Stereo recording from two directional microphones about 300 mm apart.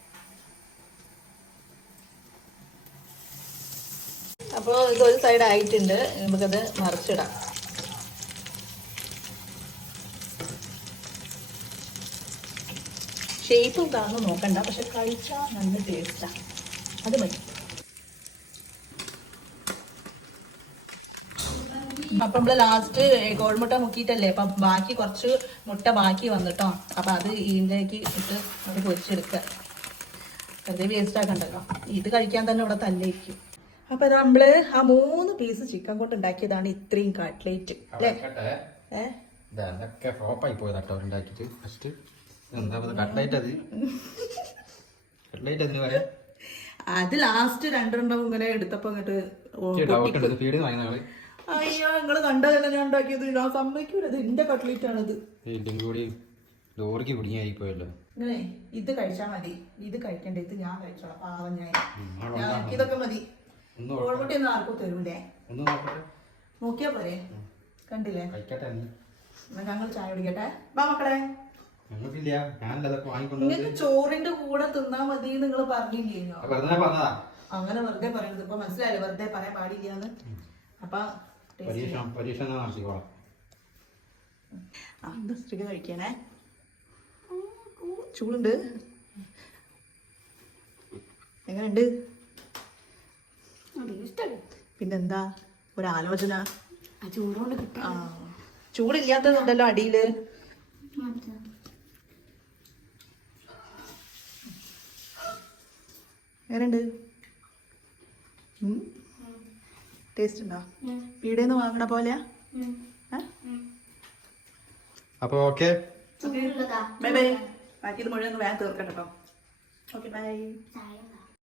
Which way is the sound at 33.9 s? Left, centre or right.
Left.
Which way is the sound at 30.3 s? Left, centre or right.
Centre.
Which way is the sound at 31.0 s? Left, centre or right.
Centre.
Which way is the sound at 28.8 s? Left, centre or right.
Centre.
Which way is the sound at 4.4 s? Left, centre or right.
Centre.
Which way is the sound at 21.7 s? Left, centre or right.
Centre.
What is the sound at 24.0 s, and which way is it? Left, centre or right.
Speech, centre.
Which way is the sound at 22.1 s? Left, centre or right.
Centre.